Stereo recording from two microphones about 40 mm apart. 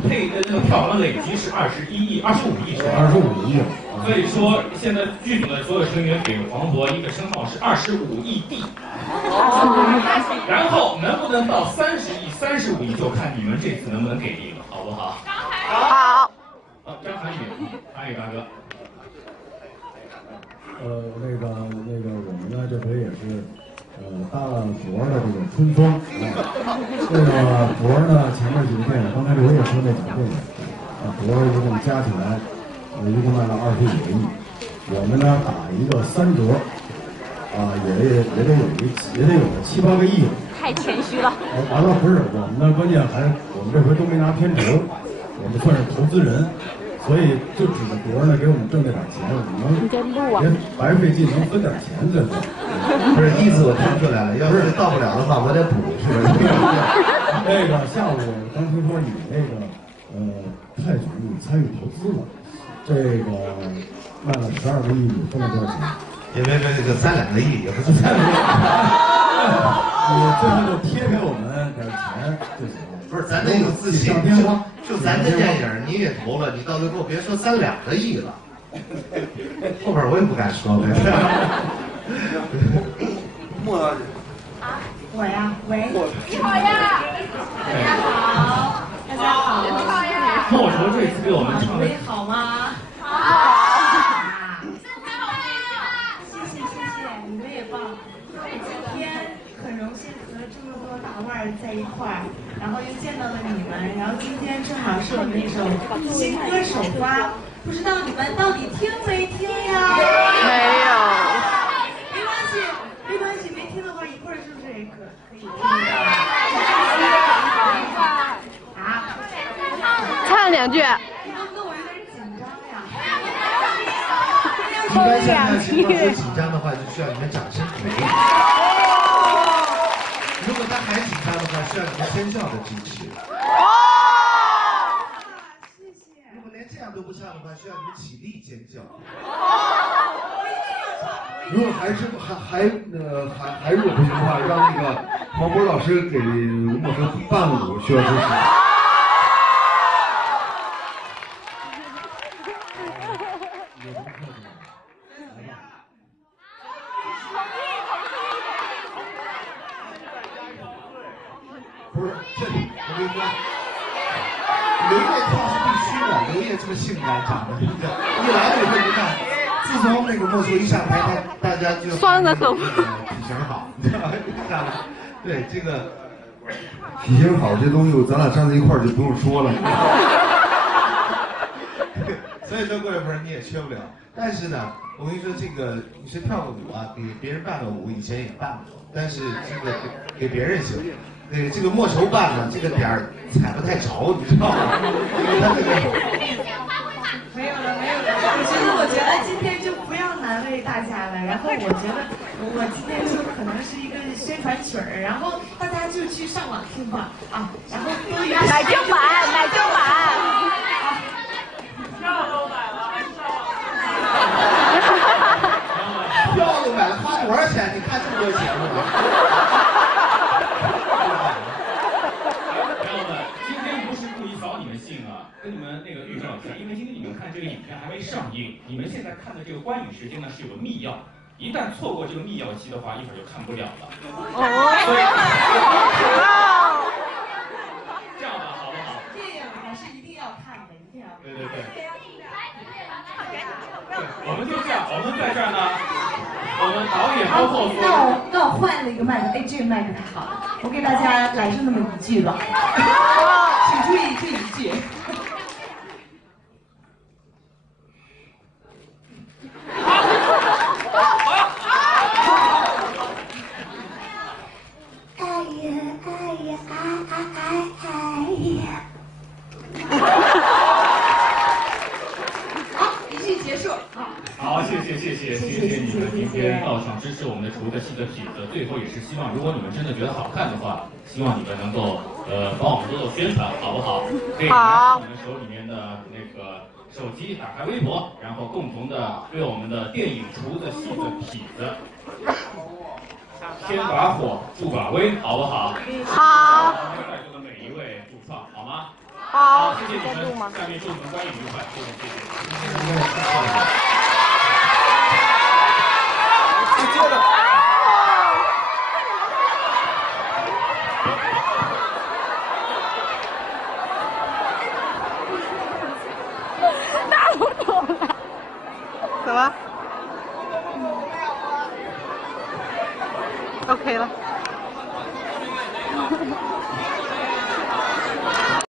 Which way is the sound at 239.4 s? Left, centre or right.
Left.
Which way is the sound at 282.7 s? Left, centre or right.
Centre.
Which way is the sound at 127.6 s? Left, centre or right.
Left.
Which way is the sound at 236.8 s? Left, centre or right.
Left.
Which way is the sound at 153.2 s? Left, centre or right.
Left.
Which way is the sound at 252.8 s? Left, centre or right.
Centre.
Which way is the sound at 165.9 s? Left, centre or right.
Centre.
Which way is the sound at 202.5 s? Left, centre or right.
Left.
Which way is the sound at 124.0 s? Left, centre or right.
Centre.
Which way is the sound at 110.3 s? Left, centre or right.
Left.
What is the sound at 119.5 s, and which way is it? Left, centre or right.
Chatter, left.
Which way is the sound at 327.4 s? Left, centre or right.
Left.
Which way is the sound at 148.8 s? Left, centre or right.
Left.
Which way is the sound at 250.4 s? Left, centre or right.
Left.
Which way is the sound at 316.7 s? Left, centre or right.
Left.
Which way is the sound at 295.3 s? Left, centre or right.
Centre.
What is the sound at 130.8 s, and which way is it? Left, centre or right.
Speech, left.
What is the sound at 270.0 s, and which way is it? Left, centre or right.
Snicker, left.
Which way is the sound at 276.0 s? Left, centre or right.
Left.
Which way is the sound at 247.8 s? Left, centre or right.
Left.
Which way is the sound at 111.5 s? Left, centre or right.
Left.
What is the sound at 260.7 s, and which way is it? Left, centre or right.
Run, left.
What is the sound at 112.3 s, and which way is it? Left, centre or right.
Chatter, left.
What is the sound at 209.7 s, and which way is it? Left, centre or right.
Chatter, left.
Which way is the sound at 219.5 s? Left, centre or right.
Left.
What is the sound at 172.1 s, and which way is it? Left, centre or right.
A man's voice, left.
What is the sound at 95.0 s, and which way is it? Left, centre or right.
Children playing, left.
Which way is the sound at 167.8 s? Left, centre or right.
Left.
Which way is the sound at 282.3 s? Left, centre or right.
Left.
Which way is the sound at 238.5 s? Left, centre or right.
Left.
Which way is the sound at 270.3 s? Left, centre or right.
Centre.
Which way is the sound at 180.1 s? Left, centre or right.
Left.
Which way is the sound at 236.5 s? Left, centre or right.
Centre.